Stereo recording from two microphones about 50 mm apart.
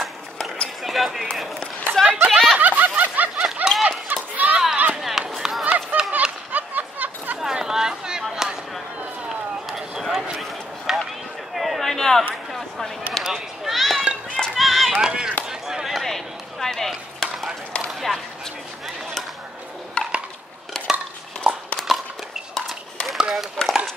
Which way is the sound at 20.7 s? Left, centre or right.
Centre.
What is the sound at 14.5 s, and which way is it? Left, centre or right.
Run, centre.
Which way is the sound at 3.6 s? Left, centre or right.
Right.